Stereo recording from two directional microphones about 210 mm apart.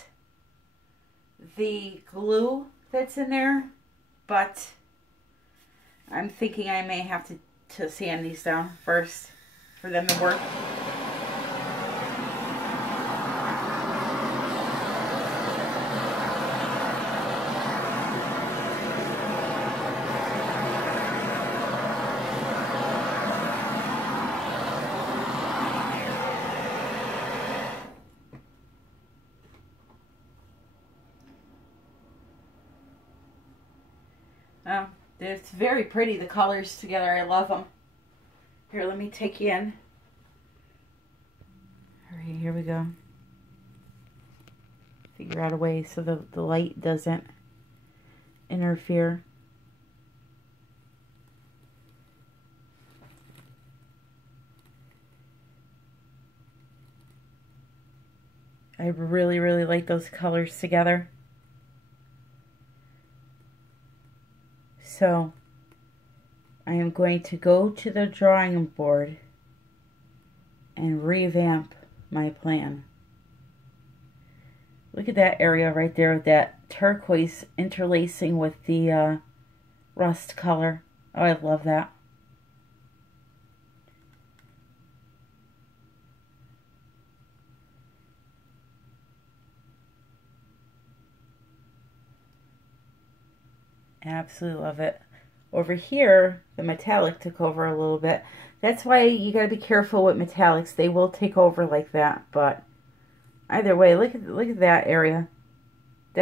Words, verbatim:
the glue that's in there, but I'm thinking I may have to, to sand these down first for them to work. Oh, it's very pretty, the colors together. I love them. Here, let me take you in. All right, here we go. Figure out a way so the, the light doesn't interfere. I really, really like those colors together. So, I am going to go to the drawing board and revamp my plan. Look at that area right there with that turquoise interlacing with the uh, rust color. Oh, I love that. Absolutely love it. Over here, the metallic took over a little bit. That's why you gotta be careful with metallics. They will take over like that, but either way, look at look at that area.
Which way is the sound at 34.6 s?
5° left (ahead or behind).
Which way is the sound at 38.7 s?
40° left (ahead or behind).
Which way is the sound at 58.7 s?
15° left (ahead or behind).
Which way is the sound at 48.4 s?
15° left (ahead or behind).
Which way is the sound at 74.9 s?
15° left (ahead or behind).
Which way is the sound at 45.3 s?
15° left (ahead or behind).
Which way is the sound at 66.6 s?
15° left (ahead or behind).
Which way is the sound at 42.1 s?
Centre (ahead or behind).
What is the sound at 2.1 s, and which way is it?
Speech, 10° right (ahead or behind).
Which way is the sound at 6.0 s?
5° left (ahead or behind).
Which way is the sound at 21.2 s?
10° left (ahead or behind).